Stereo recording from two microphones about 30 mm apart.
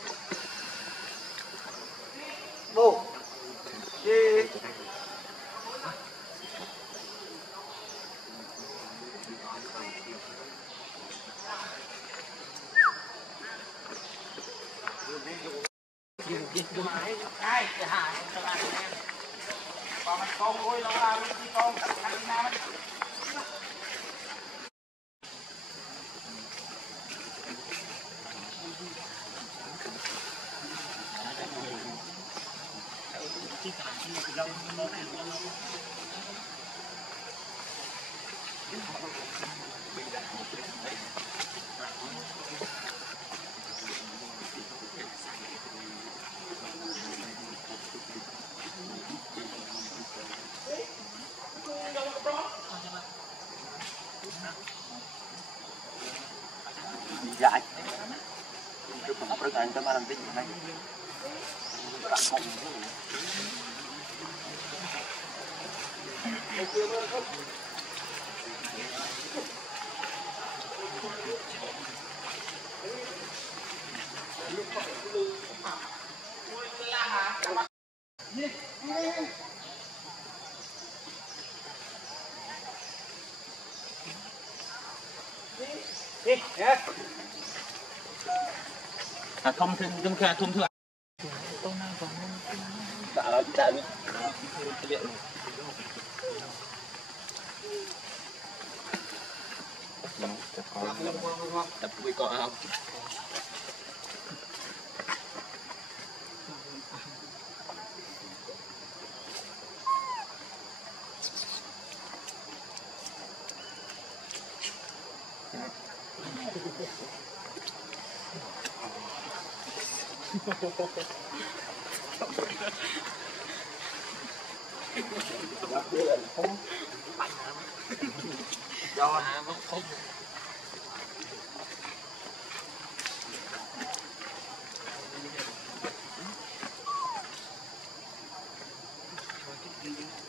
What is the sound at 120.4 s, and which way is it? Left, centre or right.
Speech, right.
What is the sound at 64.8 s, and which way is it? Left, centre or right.
Splash, right.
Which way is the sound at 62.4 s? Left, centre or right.
Centre.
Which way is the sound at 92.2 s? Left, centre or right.
Centre.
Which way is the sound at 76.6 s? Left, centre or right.
Right.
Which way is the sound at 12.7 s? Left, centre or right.
Left.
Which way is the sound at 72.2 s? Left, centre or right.
Centre.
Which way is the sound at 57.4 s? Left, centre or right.
Centre.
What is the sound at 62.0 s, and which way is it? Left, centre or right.
Speech, centre.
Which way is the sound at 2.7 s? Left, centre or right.
Centre.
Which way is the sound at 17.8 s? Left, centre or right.
Left.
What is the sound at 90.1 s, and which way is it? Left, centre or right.
Speech, left.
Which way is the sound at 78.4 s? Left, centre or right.
Centre.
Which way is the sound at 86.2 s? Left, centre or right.
Right.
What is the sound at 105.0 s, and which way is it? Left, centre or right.
Cricket, right.